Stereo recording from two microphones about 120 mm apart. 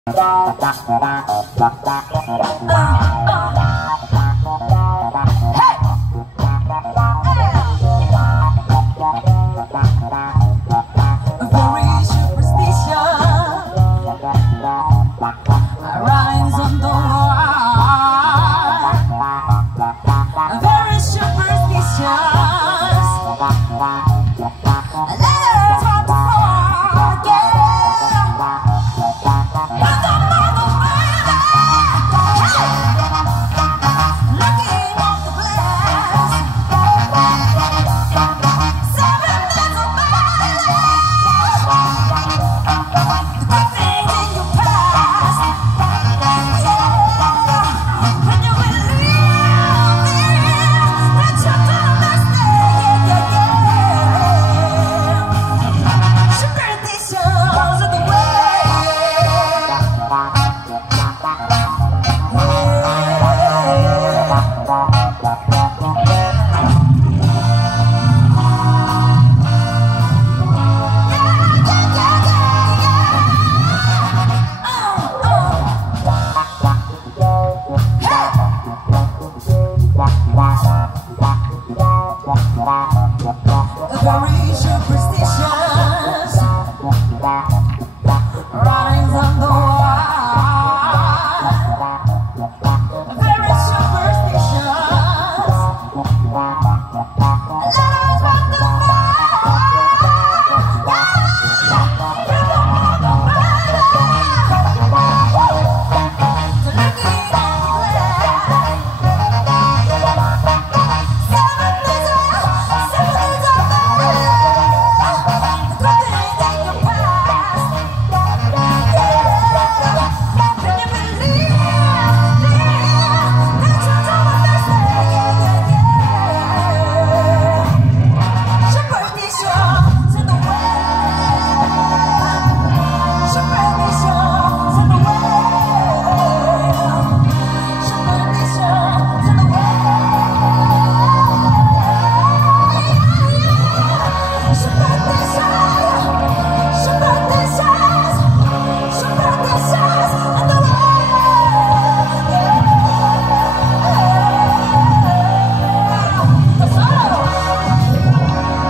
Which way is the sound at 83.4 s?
25° right (ahead or behind).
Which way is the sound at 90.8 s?
25° right (ahead or behind).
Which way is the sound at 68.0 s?
25° right (ahead or behind).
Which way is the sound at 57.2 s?
25° right (ahead or behind).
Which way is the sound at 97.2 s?
25° right (ahead or behind).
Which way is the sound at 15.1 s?
25° right (ahead or behind).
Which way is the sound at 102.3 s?
25° right (ahead or behind).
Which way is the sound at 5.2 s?
30° right (ahead or behind).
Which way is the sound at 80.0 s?
25° right (ahead or behind).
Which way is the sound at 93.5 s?
25° right (ahead or behind).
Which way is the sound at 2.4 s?
20° right (ahead or behind).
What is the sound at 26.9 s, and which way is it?
Music, 30° right (ahead or behind).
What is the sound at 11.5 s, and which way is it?
Music, 25° right (ahead or behind).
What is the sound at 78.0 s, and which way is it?
Music, 25° right (ahead or behind).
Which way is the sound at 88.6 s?
25° right (ahead or behind).